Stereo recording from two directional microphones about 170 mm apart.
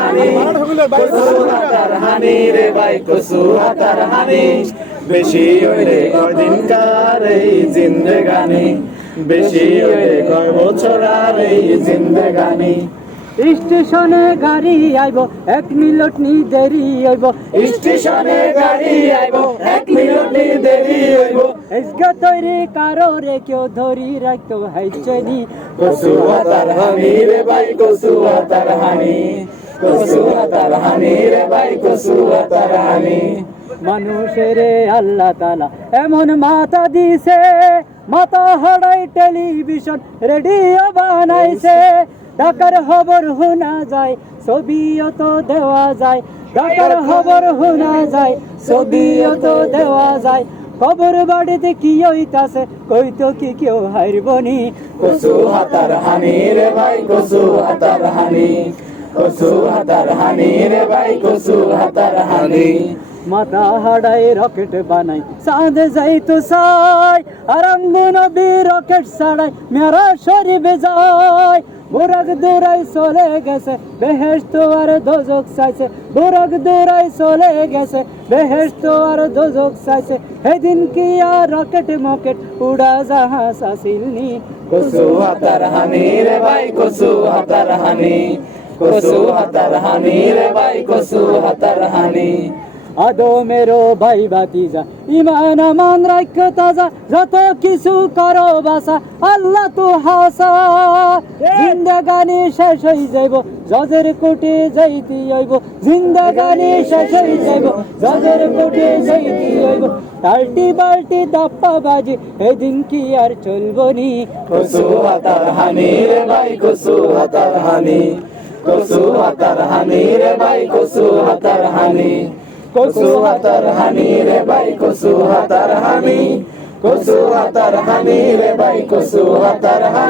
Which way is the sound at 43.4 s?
15° right (ahead or behind).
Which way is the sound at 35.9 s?
25° right (ahead or behind).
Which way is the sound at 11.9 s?
25° right (ahead or behind).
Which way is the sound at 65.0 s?
20° right (ahead or behind).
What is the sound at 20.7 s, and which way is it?
Speech, 40° right (ahead or behind).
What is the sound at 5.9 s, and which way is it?
Chant, 45° right (ahead or behind).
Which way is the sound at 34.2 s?
15° right (ahead or behind).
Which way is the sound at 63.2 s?
15° right (ahead or behind).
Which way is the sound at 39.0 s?
20° right (ahead or behind).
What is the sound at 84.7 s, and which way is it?
Chant, 25° right (ahead or behind).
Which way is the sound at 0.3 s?
45° right (ahead or behind).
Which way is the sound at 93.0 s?
25° right (ahead or behind).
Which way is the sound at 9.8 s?
35° right (ahead or behind).